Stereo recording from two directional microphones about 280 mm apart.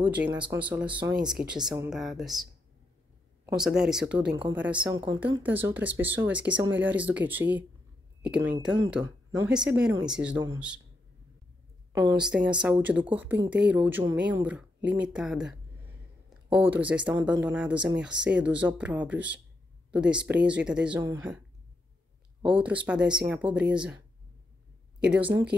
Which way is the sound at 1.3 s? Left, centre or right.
Centre.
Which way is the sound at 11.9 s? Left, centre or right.
Centre.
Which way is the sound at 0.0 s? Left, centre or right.
Centre.